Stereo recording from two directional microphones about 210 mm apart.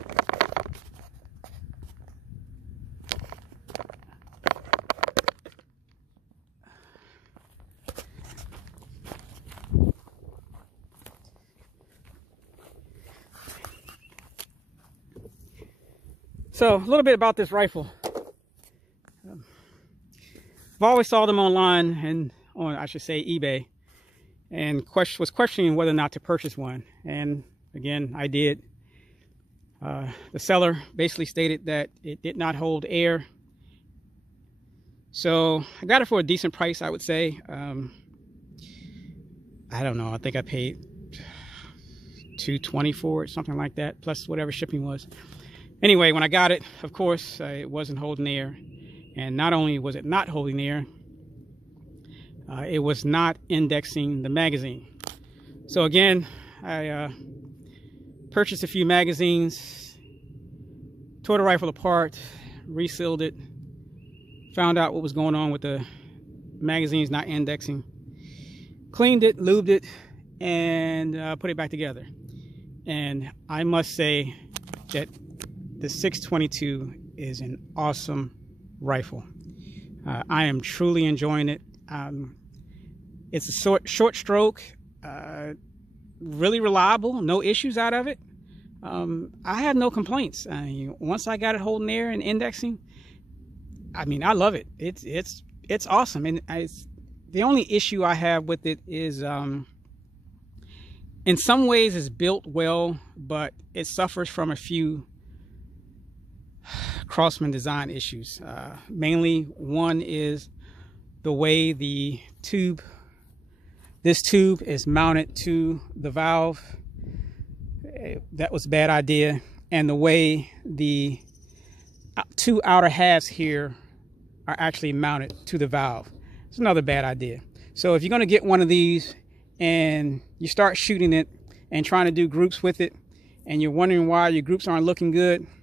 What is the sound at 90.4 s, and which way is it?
Speech, centre (ahead or behind).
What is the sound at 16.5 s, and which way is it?
Speech, 10° right (ahead or behind).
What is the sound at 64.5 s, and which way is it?
Speech, 5° left (ahead or behind).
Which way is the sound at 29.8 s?
5° right (ahead or behind).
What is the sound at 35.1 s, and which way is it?
Speech, centre (ahead or behind).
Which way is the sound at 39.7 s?
Centre (ahead or behind).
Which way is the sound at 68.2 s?
Centre (ahead or behind).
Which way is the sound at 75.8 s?
Centre (ahead or behind).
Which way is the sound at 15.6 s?
5° right (ahead or behind).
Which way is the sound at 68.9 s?
20° right (ahead or behind).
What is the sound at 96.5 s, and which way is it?
Speech, 15° right (ahead or behind).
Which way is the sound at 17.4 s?
15° right (ahead or behind).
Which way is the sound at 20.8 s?
Centre (ahead or behind).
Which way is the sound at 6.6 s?
10° right (ahead or behind).